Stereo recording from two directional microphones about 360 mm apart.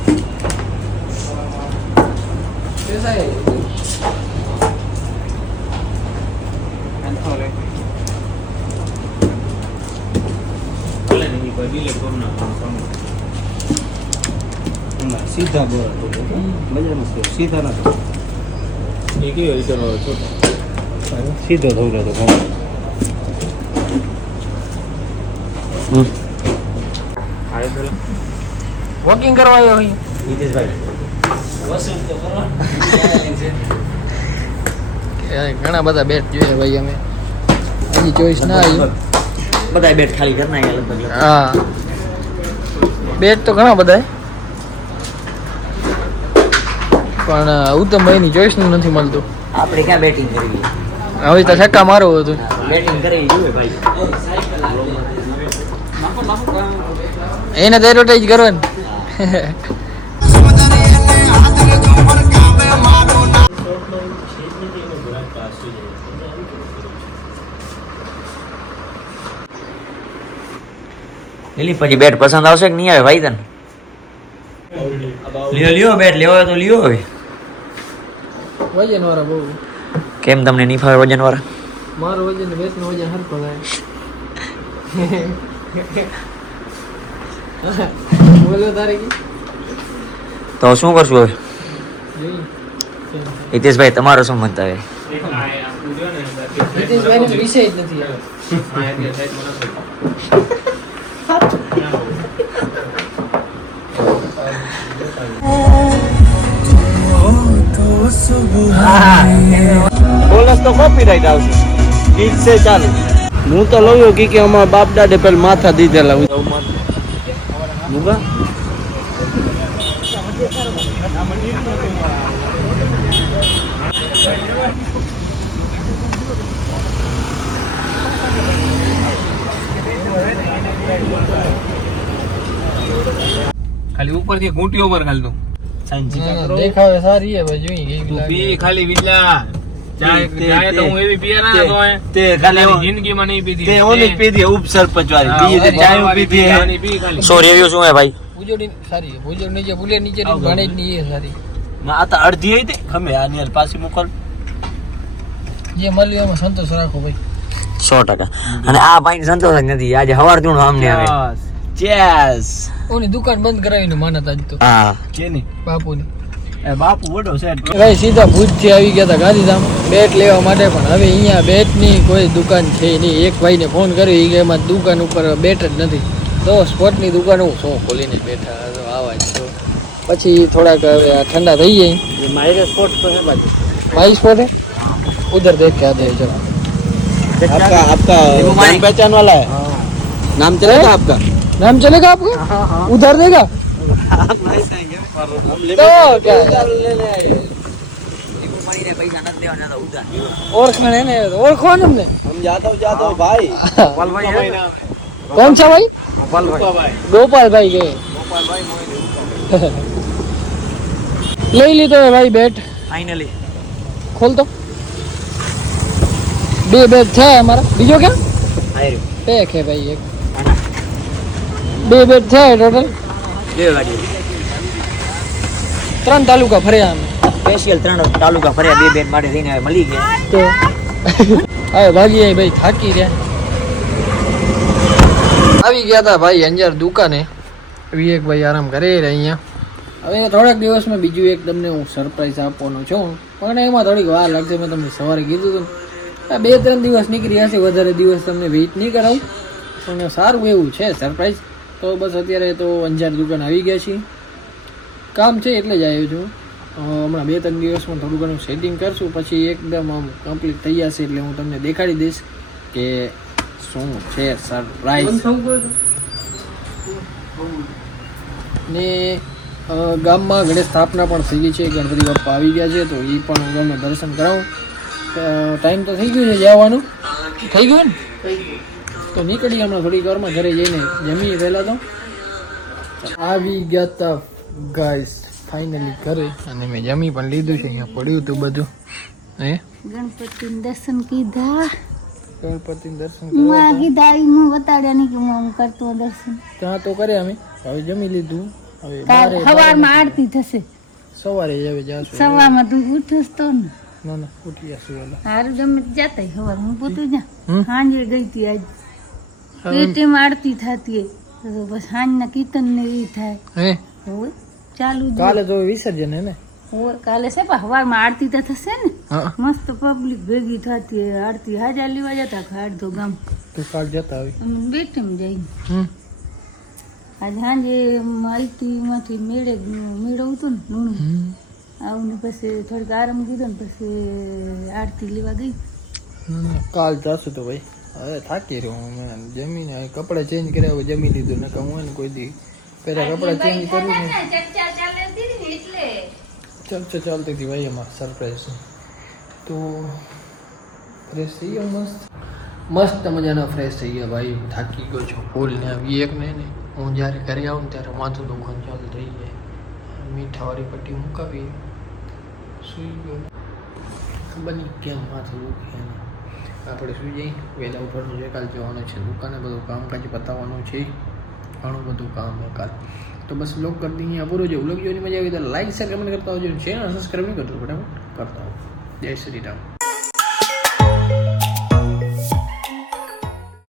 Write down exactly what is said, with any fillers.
सीधा बोरा तो बजार में सीधा ना तो एक ही इधर छोटा सीधा थोड़ा तो कौन आए चलो वॉकिंग करवाए हो हितेश भाई वसूल तो करो घણા બધા બેટ જોઈએ ભાઈ અમે હજી ચોઈસ ના આવી બધા બેટ ખાલી કર નાખ્યા લગભગ હા બેટ તો ઘણા બધા પણ ઉત્તમ ભાઈ ની ચોઈસ નું નથી મળતું આપણે ક્યાં બેટિંગ કરવી હવે તો છક્કા મારવો હતું બેટિંગ કરી જોઈએ ભાઈ એને તો એડવર્ટાઇઝ કરો ને એલી પછી બેટ પસંદ આવશે કે નહીં આવે ભાઈ તને લ્યો લ્યો બેટ લેવા તો લ્યો હવે વજન વાળા બહુ કેમ તમને નહીં ફાવે વજન વાળા મારું વજન ને બેટ નું વજન હરખો થાય બોલો તારે કી તો શું કરશું હવે હિતેશભાઈ તમારો શું મત આવે હિતેશભાઈ નો વિષય જ નથી બોલસ તો કોપીરાઈટ આવશે ગીત છે ચાલુ હું તો લઉં કે કે અમારા બાપ દાદે પેલ માથા દીધેલા હું મુગા ખાલી ઉપરથી ઘૂંટી ઉપર ખાલી દઉં દેખાવે સારી હે ભાઈ જોઈ કેવી લાગે પી ખાલી વિલા ચાય ચાય તો હું એવી પીયા ના તો તે ખાલી જિંદગી માં નહીં પીધી તે ઓની પીધી ઉપ સરપંચ વાળી પી તે ચાય પીધી હે સો રિવ્યુ શું હે ભાઈ ભુજોડી સારી ભુજોડી નીચે ભૂલે નીચે ગણેજ ની એ સારી ના આ તો અડધી હે તે ખમે આની હાલ પાછી મોકલ જે મળ્યું એમાં સંતોષ રાખો ભાઈ સો ટકા અને આ ભાઈ સંતોષ જ નથી આજે હવાર ધૂણ સામે આવે ચેસ ઓની દુકાન બંધ કરાવીને માનત આજ તો હા કેની બાપુની એ બાપુ વડો છે ભાઈ સીધા ભુજ થી આવી ગયા હતા ગાંધીધામ બેટ લેવા માટે પણ હવે અહીંયા બેટ ની કોઈ દુકાન છે નહીં એક ભાઈને ફોન કર્યો ઈ એમાં દુકાન ઉપર બેટ જ નથી તો સ્પોર્ટ ની દુકાન હું શું ખોલીને બેઠા આવા તો પછી થોડાક ઠંડા થઈ જાય મારી સ્પોર્ટ તો है बाजू माई स्पॉट है उधर देख के आते हैं चलो आपका आपका जान पहचान वाला है नाम चलेगा आपका नाम चलेगा आपको हाँ, हाँ। उधर देगा तो क्या पैसा न देवाना तो उधार ओरखान है ने ओरखो हमने हम जाता हो जाता हो भाई गोपाल भाई कौन सा भाई गोपाल भाई गोपाल भाई के गोपाल भाई ले ली तो भाई बैट फाइनली खोल तो बे बैट था हमारा बीजो क्या आयो पैक है भाई एक बे बैट था टोटल બે ગાડી ત્રણ તાલુકા ફર્યા અમે સ્પેશિયલ ત્રણ તાલુકા ફર્યા બે બેન માટે થઈને મળી ગયા તો આ ભાગી આઈ ભાઈ થાકી ગયા આવી ગયા હતા ભાઈ અંજાર દુકાને વિવેક ભાઈ આરામ કરે અહીંયા હવે થોડાક દિવસમાં બીજું એક તમને હું સરપ્રાઈઝ આપવાનો છું પણ એમાં થોડીક વાર લાગશે મેં તમને સવારે કીધું હતું બે ત્રણ દિવસ નીકળી જશે વધારે દિવસ તમને વેઇટ નહીં કરાવું પણ સારું એવું છે સરપ્રાઈઝ તો બસ અત્યારે તો અંજાર દુકાન આવી ગયા છીએ કામ છે એટલે જ આવ્યો છું હમણાં બે ત્રણ દિવસમાં થોડું ઘણું સેટિંગ કરશું પછી એકદમ આમ કમ્પ્લીટ થઈ જશે એટલે હું તમને દેખાડી દઈશ કે શું છે સરપ્રાઈઝ ને ગામમાં ગણેશ સ્થાપના પણ થઈ ગઈ છે ગણપતિ બાપ્પા આવી ગયા છે તો એ પણ હું તમને દર્શન કરાવું ટાઈમ તો થઈ ગયું છે જવાનું થઈ ગયું ને તો નીકળી હમણાં થોડી વારમાં ઘરે જઈને જમીએ પહેલાં તો આવી ગયા હતા ગાઈસ ફાઇનલી ઘરે અને મેં જમી પણ લીધું છે અહીંયા પડ્યું હતું બધું હે ગણપતિના દર્શન કીધા ગણપતિના દર્શન કરવા કીધા હું બતાડ્યા નહીં કે હું આમ કરતો દર્શન ત્યાં તો કરે અમે હવે જમી લીધું હવે સવારમાં આરતી થશે સવારે જ હવે જાશું સવારમાં તું ઉઠસ તો ને ના ના ઉઠી જશું વાલા હારું જમે જાતા સવાર હું પોતું જા સાંજે ગઈ હતી આજ પેટીમ આરતી થતી તો બસ સાંજના કીર્તન ને ઈ થાય હે હોય ચાલુ કાલે તો વિસર્જન હે ને હોય કાલે છે પણ સવારમાં આરતી તો થશે ને મસ્ત પબ્લિક ભેગી થતી આરતી હાજા લેવા જતા ખાડ દો ગામ તો કાઢ જતા આવી બેટીમ જઈ હમ આજ સાંજે માલતી માંથી મેળે મેળવતું ને નુણું આવું પછી થોડીક આરામ કીધો ને પછી આરતી લેવા ગઈ કાલ જશું તો ભાઈ હવે થાકી રહ્યો મેં જમીને કપડા ચેન્જ કર્યા હવે જમી લીધું ને કહું હોય ને કોઈ દી પેલા કપડા ચેન્જ કરું ને ચર્ચા ચાલતી હતી ભાઈ એમાં સરપ્રાઈઝ તો ફ્રેશ થઈ ગયો મસ્ત મસ્ત મજાના ફ્રેશ થઈ ગયા ભાઈ થાકી ગયો છું ફૂલ ને આવી એક ને હું જ્યારે ઘરે આવું ને ત્યારે માથું દુખવાનું ચાલુ થઈ જાય મીઠાવાળી પટ્ટી મુકાવી સુઈ ગયો ખબર નહીં કેમ માથું દુખે આપણે સુઈ જઈ વહેલા ઉઠવાનું છે કાલ જવાનું છે દુકાને બધું કામકાજ પતાવવાનું છે ઘણું બધું કામ છે કાલ તો બસ લોક કરી દઈએ અહીંયા પૂરો જો વ્લોગ જોવાની મજા આવી તો લાઈક શેર કમેન્ટ કરતા હોજો ચેનલ સબસ્ક્રાઈબ નહીં કરતો ફટાફટ કરતા હો જય શ્રી રામ.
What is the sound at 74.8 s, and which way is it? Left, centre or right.
A man's voice, centre.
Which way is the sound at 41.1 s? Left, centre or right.
Centre.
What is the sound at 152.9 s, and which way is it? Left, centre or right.
Speech, centre.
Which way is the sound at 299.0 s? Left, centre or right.
Left.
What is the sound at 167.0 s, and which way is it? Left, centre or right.
Speech, centre.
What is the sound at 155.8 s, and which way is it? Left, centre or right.
Speech, left.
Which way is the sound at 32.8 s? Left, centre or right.
Centre.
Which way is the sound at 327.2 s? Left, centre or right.
Centre.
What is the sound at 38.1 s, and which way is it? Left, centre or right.
Speech, centre.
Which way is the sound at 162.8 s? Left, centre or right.
Left.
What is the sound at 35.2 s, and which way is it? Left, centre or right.
Speech, centre.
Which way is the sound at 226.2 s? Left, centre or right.
Centre.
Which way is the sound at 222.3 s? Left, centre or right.
Centre.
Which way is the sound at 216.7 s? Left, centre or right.
Centre.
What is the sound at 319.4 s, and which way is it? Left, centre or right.
A woman's voice, centre.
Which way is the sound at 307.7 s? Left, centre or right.
Centre.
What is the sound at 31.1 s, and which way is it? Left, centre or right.
Chop, centre.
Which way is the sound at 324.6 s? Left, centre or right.
Left.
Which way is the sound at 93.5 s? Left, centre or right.
Centre.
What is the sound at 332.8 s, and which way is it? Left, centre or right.
A woman's voice, centre.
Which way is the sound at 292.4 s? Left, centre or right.
Centre.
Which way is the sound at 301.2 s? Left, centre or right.
Centre.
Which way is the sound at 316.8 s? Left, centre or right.
Left.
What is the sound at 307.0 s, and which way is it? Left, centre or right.
Speech, centre.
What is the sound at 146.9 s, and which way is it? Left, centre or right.
Speech, centre.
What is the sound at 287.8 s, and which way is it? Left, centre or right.
Speech, centre.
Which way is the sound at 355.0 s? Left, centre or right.
Centre.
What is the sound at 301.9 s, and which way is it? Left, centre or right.
Speech, left.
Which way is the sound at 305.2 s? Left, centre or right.
Left.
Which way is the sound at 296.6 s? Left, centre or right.
Centre.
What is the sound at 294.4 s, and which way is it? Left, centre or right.
Speech, centre.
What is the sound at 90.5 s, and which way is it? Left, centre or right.
A man's voice, centre.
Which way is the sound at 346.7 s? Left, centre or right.
Centre.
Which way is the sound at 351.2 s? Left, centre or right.
Centre.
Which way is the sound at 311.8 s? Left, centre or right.
Centre.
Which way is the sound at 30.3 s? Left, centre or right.
Centre.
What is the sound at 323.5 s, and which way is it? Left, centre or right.
A woman's voice, centre.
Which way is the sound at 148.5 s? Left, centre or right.
Left.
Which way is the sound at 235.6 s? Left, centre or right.
Centre.